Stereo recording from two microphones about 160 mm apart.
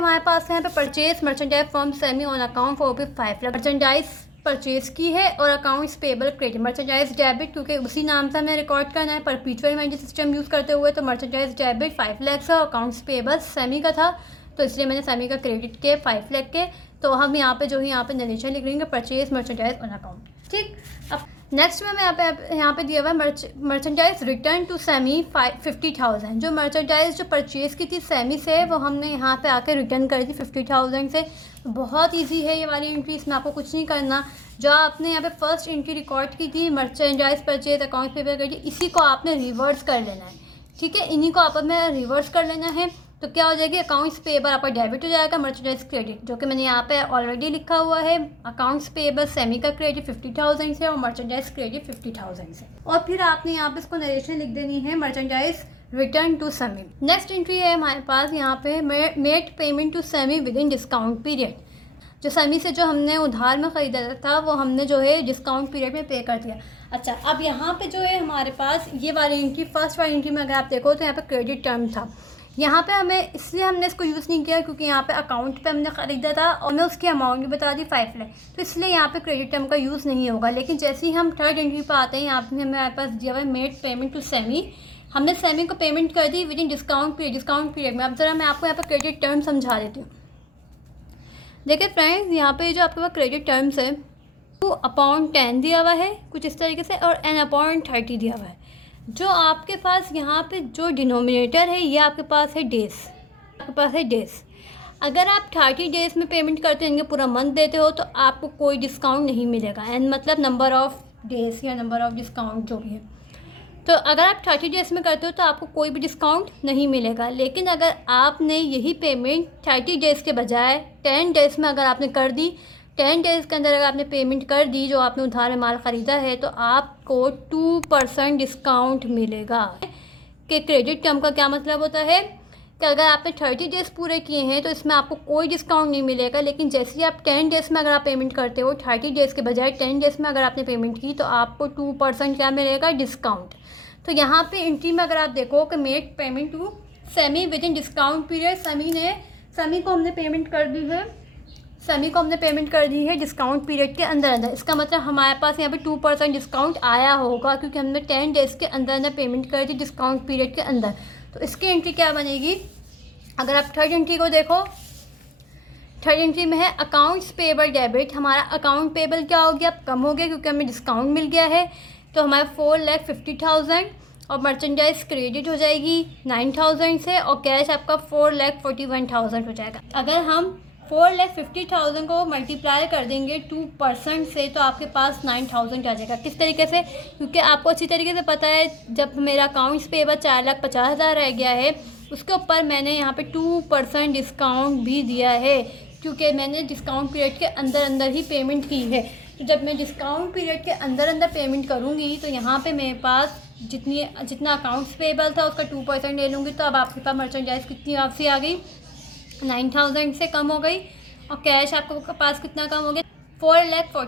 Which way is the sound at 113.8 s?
35° left (ahead or behind).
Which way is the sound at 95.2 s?
35° left (ahead or behind).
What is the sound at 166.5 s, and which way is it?
A woman's voice, 25° left (ahead or behind).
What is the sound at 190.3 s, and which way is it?
A woman's voice, 35° left (ahead or behind).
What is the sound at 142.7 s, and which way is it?
A woman's voice, 25° left (ahead or behind).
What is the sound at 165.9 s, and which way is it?
A woman's voice, 25° left (ahead or behind).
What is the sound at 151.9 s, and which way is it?
A woman's voice, 20° left (ahead or behind).